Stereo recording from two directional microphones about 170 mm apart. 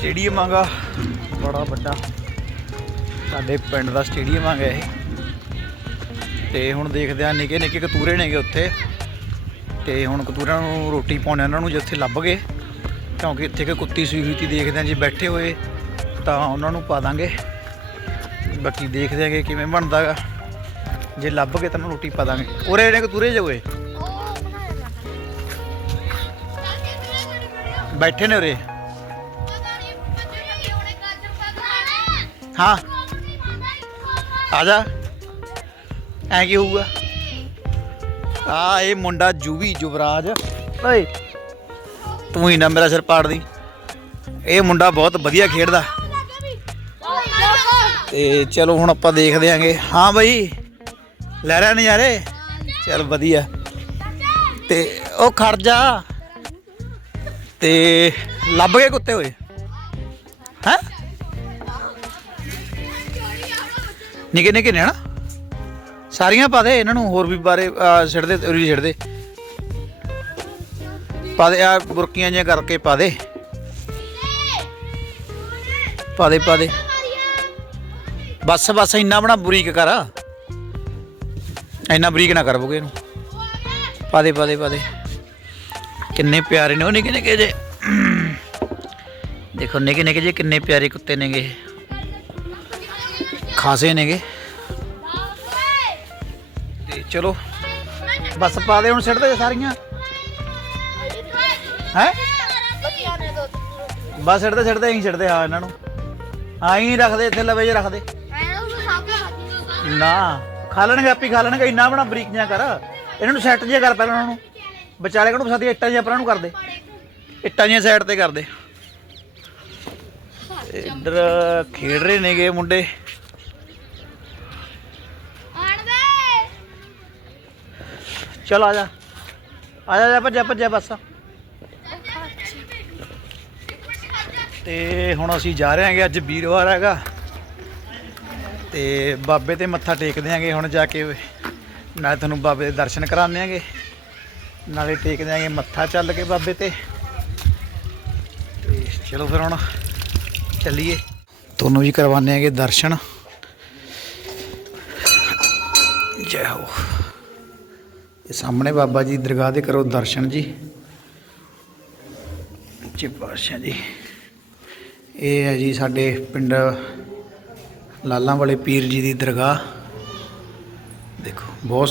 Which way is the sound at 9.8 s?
5° right (ahead or behind).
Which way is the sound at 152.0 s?
20° right (ahead or behind).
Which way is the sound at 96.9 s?
Centre (ahead or behind).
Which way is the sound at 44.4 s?
10° left (ahead or behind).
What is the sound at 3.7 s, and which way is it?
Speech, 15° right (ahead or behind).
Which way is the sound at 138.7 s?
10° right (ahead or behind).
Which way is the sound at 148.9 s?
10° right (ahead or behind).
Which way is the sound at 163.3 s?
10° left (ahead or behind).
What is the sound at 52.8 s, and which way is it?
Speech, 25° left (ahead or behind).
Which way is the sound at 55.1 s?
20° left (ahead or behind).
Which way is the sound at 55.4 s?
Centre (ahead or behind).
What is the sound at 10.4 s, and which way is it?
Speech, 20° right (ahead or behind).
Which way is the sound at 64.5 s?
Centre (ahead or behind).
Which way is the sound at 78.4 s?
10° left (ahead or behind).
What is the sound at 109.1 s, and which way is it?
Music, 90° left.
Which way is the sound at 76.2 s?
10° left (ahead or behind).